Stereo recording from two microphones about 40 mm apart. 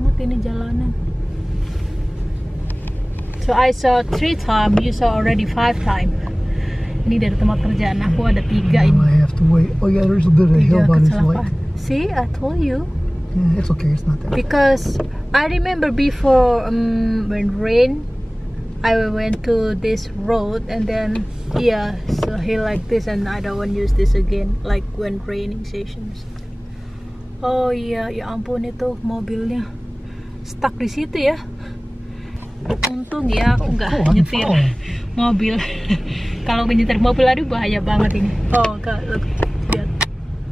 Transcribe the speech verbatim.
Ini jalanan. So I saw three times, you saw already five times. Ini dari tempat kerjaan aku ada tiga ini. I have to wait. Oh yeah, there's a bit of a hill by this light. See, I told you. Yeah, it's okay. It's not that. Because I remember before um, when rain, I went to this road and then yeah, so hill like this, and I don't want to use this again. Like when raining sessions. Oh iya, ya ampun itu mobilnya stuck di situ ya. Untung ya aku nggak oh, nyetir oh. mobil. Kalau nyetir mobil aduh bahaya banget ini. Oh god, look, lihat.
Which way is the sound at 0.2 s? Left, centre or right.
Centre.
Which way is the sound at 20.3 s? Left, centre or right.
Centre.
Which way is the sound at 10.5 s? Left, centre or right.
Centre.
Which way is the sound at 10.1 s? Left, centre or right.
Left.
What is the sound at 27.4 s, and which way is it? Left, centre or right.
Speech, centre.